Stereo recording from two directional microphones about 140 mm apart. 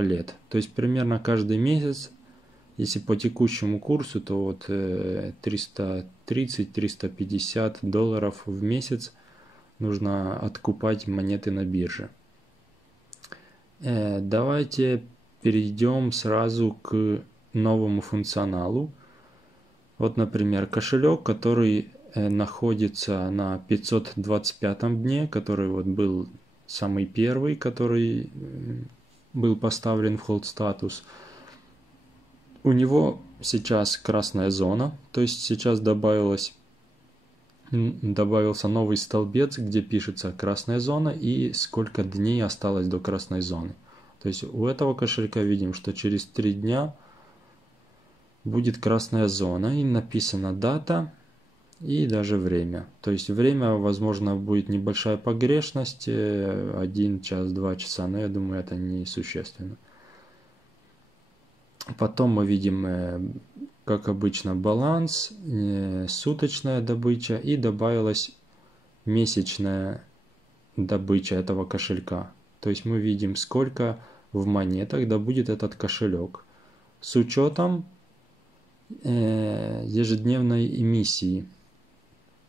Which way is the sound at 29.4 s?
25° right (ahead or behind).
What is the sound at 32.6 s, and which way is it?
Speech, 25° right (ahead or behind).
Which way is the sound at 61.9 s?
25° right (ahead or behind).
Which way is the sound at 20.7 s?
25° right (ahead or behind).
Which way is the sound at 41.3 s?
30° right (ahead or behind).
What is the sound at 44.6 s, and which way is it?
Speech, 25° right (ahead or behind).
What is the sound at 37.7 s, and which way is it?
Speech, 25° right (ahead or behind).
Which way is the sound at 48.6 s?
25° right (ahead or behind).